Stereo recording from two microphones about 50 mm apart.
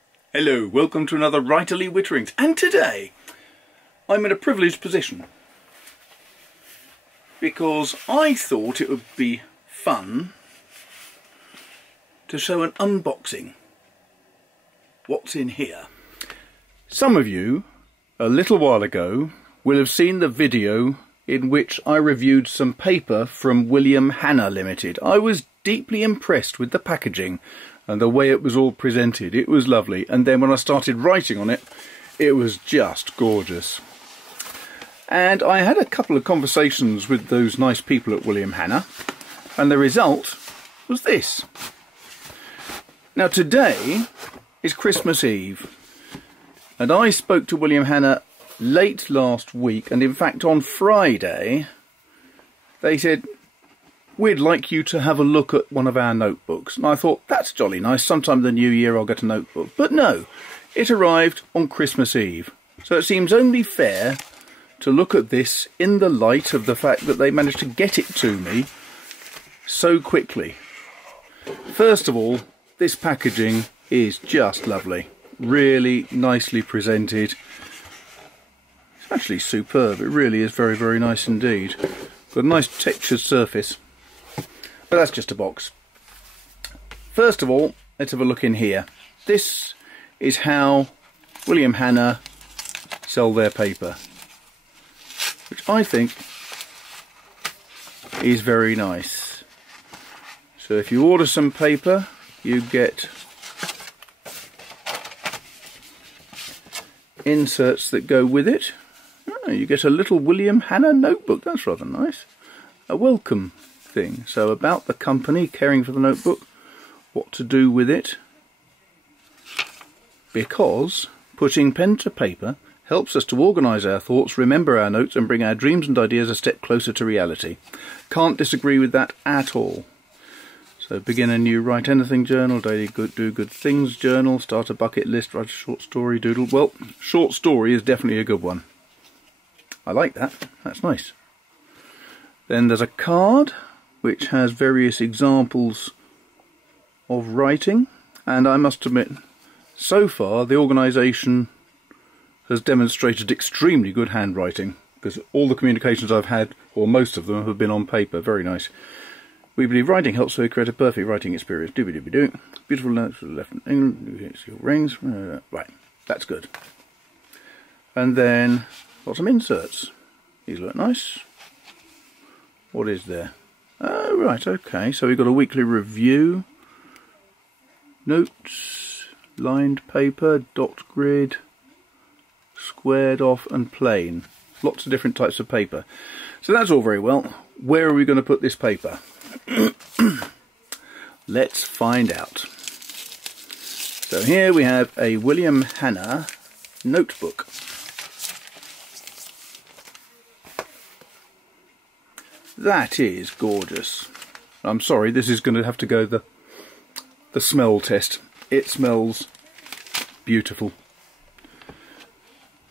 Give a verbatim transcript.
Hello, welcome to another Writerly Witterings, and today I'm in a privileged position because I thought it would be fun to show an unboxing. What's in here? Some of you, a little while ago, will have seen the video in which I reviewed some paper from William Hannah Limited. I was deeply impressed with the packaging and the way it was all presented. It was lovely, and then when I started writing on it, it was just gorgeous. And I had a couple of conversations with those nice people at William Hannah, and the result was this. Now today is Christmas Eve, and I spoke to William Hannah late last week, and in fact on Friday they said, we'd like you to have a look at one of our notebooks. And I thought, that's jolly nice, sometime in the new year I'll get a notebook. But no, it arrived on Christmas Eve. So it seems only fair to look at this in the light of the fact that they managed to get it to me so quickly. First of all, this packaging is just lovely. Really nicely presented. It's actually superb. It really is very, very nice indeed. Got a nice textured surface. But that's just a box. First of all, let's have a look in here. This is how William Hannah sell their paper, which I think is very nice. So if you order some paper, you get inserts that go with it. Oh, you get a little William Hannah notebook. That's rather nice. A welcome thing. So about the company, caring for the notebook, what to do with it, because putting pen to paper helps us to organise our thoughts, remember our notes, and bring our dreams and ideas a step closer to reality. Can't disagree with that at all. So begin a new Write Anything journal, daily good, do good things journal, start a bucket list, write a short story, doodle. Well, short story is definitely a good one. I like that. That's nice. Then there's a card which has various examples of writing, and I must admit, so far the organisation has demonstrated extremely good handwriting, because all the communications I've had, or most of them, have been on paper. Very nice. We believe writing helps so we create a perfect writing experience. Doobie-doobie-doo. Beautiful notes to the left and England. Rings. Uh, right, that's good. And then got some inserts. These look nice. What is there? Oh, right, okay. So we've got a weekly review. Notes, lined paper, dot grid, squared off and plain. Lots of different types of paper. So that's all very well. Where are we going to put this paper? Let's find out. So here we have a William Hannah notebook. That is gorgeous. I'm sorry, this is going to have to go the the smell test. It smells beautiful.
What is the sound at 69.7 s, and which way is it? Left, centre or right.
Speech, right.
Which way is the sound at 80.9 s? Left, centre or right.
Right.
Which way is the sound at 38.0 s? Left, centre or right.
Centre.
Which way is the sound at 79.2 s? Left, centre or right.
Right.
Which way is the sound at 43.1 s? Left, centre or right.
Right.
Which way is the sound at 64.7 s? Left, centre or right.
Right.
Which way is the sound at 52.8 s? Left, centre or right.
Right.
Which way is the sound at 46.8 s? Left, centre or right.
Right.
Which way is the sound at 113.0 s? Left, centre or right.
Right.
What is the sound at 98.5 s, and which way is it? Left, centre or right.
Speech, centre.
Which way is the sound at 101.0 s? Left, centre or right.
Right.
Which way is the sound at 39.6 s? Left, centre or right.
Right.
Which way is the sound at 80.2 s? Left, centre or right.
Right.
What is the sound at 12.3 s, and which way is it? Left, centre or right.
Speech, centre.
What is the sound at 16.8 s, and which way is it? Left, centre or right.
Speech, right.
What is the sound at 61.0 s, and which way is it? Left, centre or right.
Speech, right.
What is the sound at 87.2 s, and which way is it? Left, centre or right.
Speech, right.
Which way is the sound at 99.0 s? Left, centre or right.
Right.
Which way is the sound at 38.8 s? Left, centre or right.
Centre.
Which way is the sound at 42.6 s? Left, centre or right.
Centre.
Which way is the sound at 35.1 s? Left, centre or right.
Right.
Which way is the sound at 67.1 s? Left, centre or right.
Right.